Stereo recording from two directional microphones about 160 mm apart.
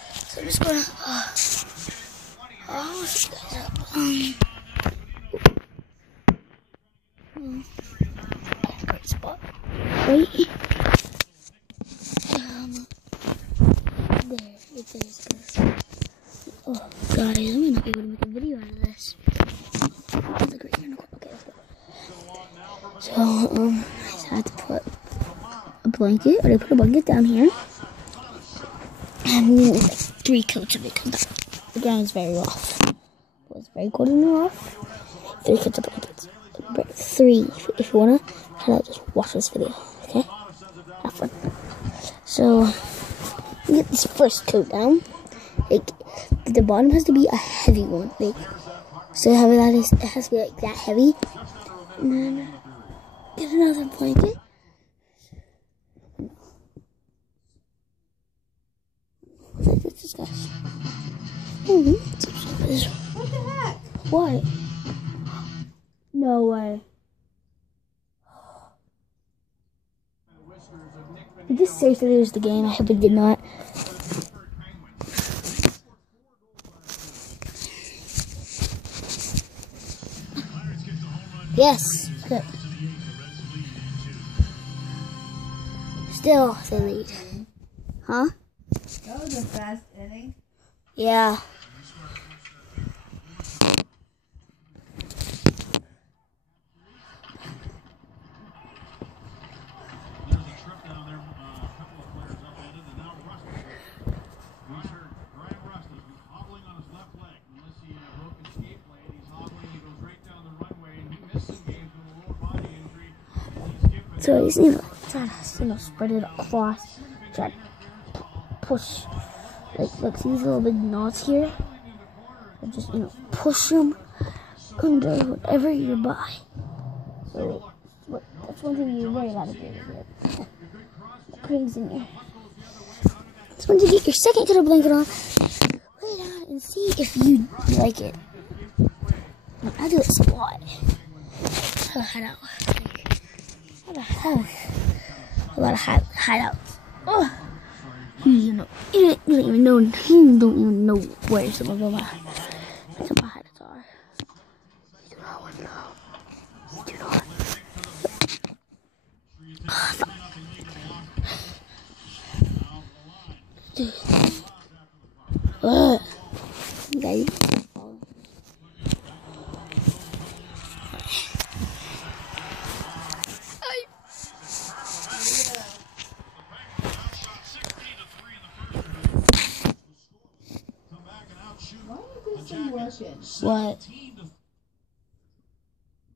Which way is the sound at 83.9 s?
10° left (ahead or behind).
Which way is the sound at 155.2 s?
5° left (ahead or behind).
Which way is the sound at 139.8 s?
35° left (ahead or behind).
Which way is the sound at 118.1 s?
10° left (ahead or behind).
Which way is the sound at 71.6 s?
5° left (ahead or behind).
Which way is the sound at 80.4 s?
10° right (ahead or behind).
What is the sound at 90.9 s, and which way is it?
Speech, 15° left (ahead or behind).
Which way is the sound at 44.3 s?
10° right (ahead or behind).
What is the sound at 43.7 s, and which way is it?
Speech, 5° left (ahead or behind).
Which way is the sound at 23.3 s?
10° left (ahead or behind).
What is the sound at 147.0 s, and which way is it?
Speech, 20° left (ahead or behind).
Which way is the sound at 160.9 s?
25° left (ahead or behind).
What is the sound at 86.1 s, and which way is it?
Speech, 10° right (ahead or behind).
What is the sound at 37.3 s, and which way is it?
Speech, 5° right (ahead or behind).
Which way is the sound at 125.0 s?
Centre (ahead or behind).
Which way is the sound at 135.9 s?
15° left (ahead or behind).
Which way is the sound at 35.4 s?
5° right (ahead or behind).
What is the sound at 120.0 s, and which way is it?
Speech, 10° left (ahead or behind).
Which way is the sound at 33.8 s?
5° right (ahead or behind).